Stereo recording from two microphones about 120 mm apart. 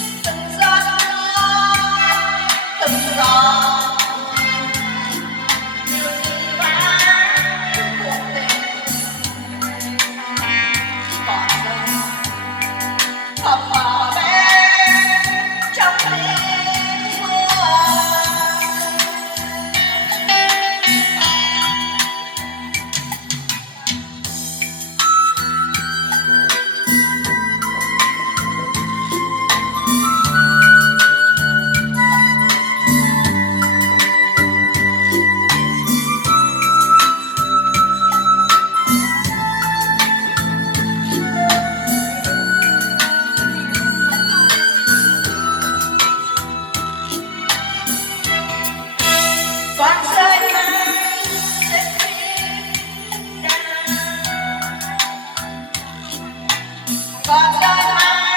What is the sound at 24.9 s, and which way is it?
Music, 45° right (ahead or behind).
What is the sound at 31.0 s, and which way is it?
Music, 45° right (ahead or behind).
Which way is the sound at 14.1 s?
45° right (ahead or behind).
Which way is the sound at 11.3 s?
45° right (ahead or behind).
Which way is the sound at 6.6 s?
45° right (ahead or behind).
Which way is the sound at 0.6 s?
45° right (ahead or behind).